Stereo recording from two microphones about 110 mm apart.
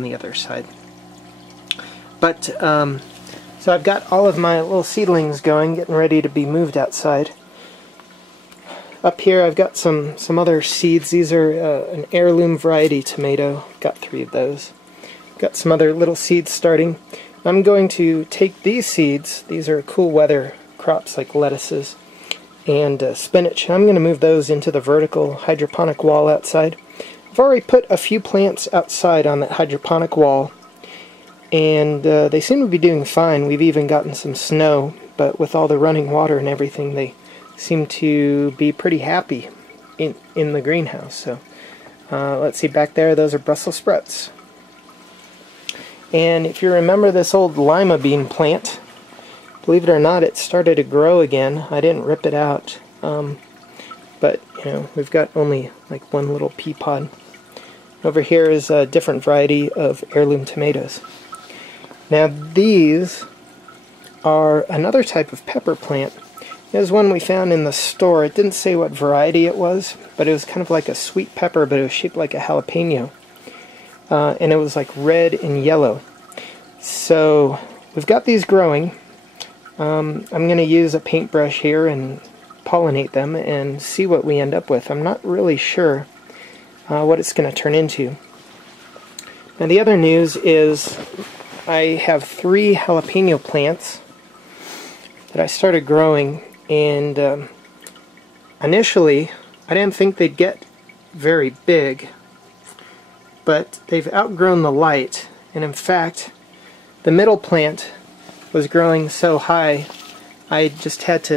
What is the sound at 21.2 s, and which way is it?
Speech, 35° left (ahead or behind).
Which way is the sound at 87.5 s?
40° left (ahead or behind).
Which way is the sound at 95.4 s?
25° left (ahead or behind).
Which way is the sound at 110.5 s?
45° left (ahead or behind).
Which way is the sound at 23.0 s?
20° left (ahead or behind).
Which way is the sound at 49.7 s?
25° left (ahead or behind).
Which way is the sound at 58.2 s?
25° left (ahead or behind).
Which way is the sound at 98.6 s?
20° left (ahead or behind).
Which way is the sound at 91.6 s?
30° left (ahead or behind).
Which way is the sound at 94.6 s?
25° left (ahead or behind).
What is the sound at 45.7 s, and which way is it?
Speech, 30° left (ahead or behind).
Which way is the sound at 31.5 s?
25° left (ahead or behind).